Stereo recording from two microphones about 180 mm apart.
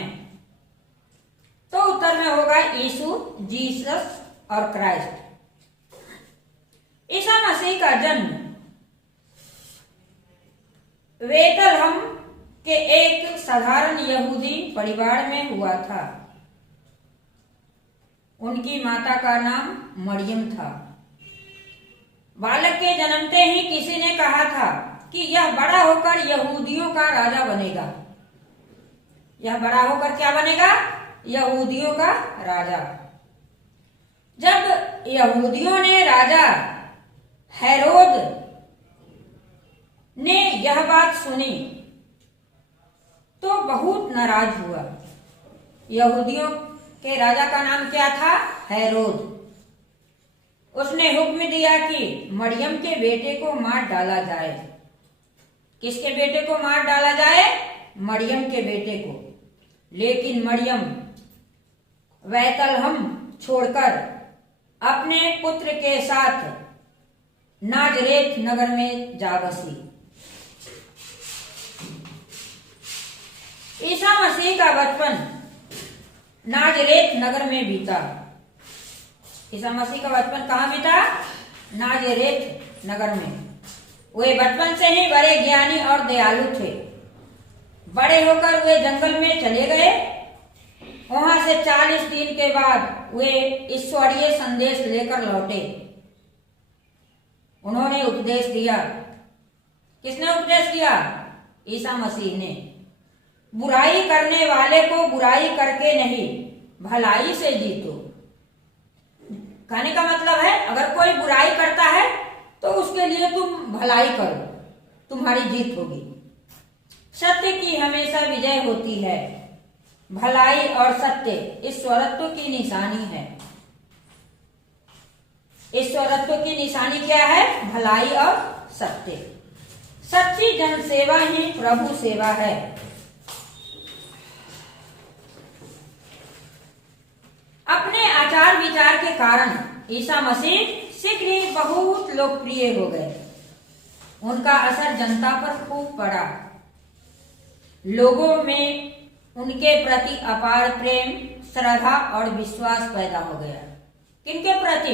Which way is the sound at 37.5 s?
20° left (ahead or behind).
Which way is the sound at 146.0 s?
20° left (ahead or behind).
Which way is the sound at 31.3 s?
20° left (ahead or behind).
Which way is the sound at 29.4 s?
20° left (ahead or behind).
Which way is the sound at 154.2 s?
20° left (ahead or behind).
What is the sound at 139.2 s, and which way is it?
A woman's voice, 20° left (ahead or behind).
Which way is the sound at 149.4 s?
20° left (ahead or behind).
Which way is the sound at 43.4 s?
20° left (ahead or behind).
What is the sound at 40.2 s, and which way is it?
A woman's voice, 20° left (ahead or behind).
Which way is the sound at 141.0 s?
15° left (ahead or behind).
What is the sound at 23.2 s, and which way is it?
A woman's voice, 20° left (ahead or behind).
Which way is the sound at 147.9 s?
20° left (ahead or behind).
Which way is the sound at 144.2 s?
25° left (ahead or behind).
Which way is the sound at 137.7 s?
15° left (ahead or behind).